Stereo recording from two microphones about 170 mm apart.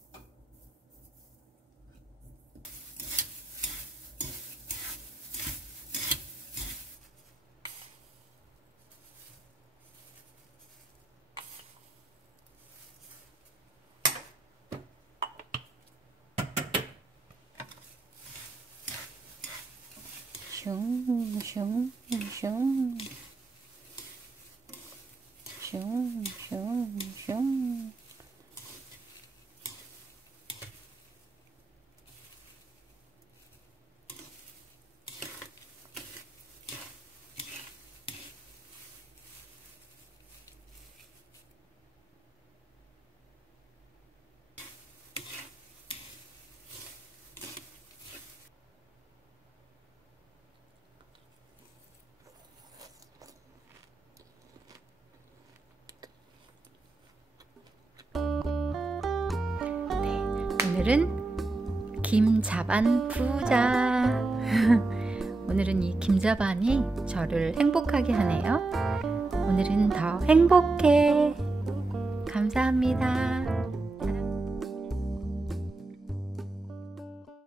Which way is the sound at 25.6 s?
15° right (ahead or behind).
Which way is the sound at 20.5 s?
20° right (ahead or behind).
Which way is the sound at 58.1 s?
Centre (ahead or behind).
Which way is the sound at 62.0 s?
5° right (ahead or behind).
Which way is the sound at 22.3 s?
15° right (ahead or behind).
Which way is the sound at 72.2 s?
5° right (ahead or behind).